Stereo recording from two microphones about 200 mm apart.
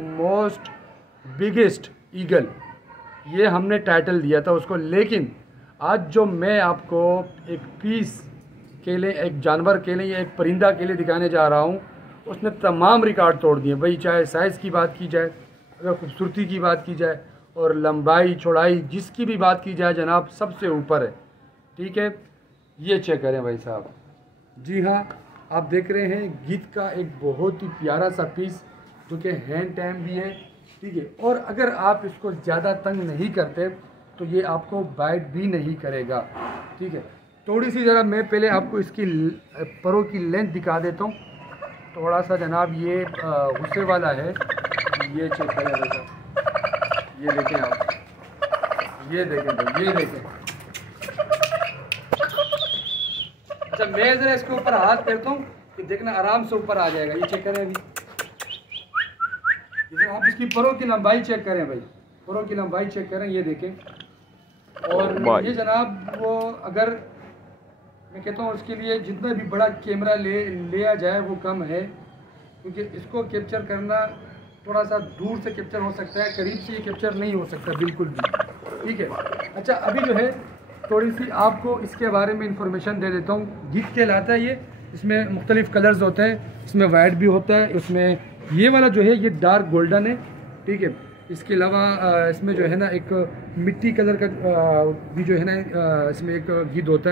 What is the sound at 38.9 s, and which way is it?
Speech, 10° right (ahead or behind).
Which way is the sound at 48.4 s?
5° right (ahead or behind).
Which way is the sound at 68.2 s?
25° right (ahead or behind).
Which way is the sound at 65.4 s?
20° right (ahead or behind).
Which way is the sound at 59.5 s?
Centre (ahead or behind).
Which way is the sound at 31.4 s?
10° right (ahead or behind).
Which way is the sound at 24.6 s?
40° right (ahead or behind).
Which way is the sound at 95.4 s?
55° right (ahead or behind).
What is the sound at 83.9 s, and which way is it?
A man's voice, 40° right (ahead or behind).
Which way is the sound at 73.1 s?
25° right (ahead or behind).